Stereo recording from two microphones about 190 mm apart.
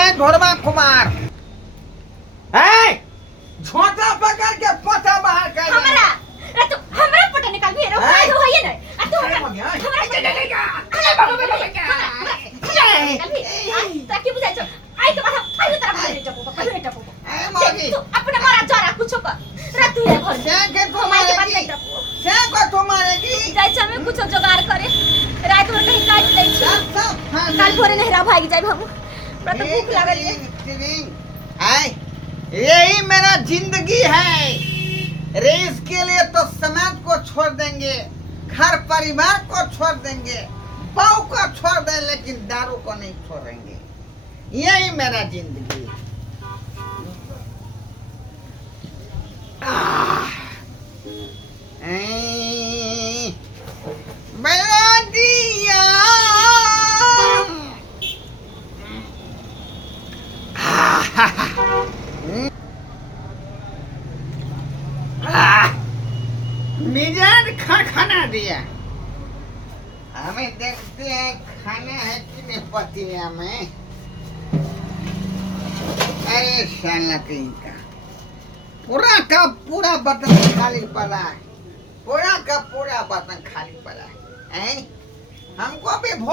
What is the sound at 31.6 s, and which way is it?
Speech, centre (ahead or behind).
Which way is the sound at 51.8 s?
10° left (ahead or behind).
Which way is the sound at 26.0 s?
10° right (ahead or behind).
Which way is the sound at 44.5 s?
Centre (ahead or behind).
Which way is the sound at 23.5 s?
5° right (ahead or behind).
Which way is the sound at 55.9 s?
5° left (ahead or behind).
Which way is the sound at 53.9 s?
Centre (ahead or behind).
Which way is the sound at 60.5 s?
Centre (ahead or behind).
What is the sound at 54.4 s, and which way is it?
Child singing, centre (ahead or behind).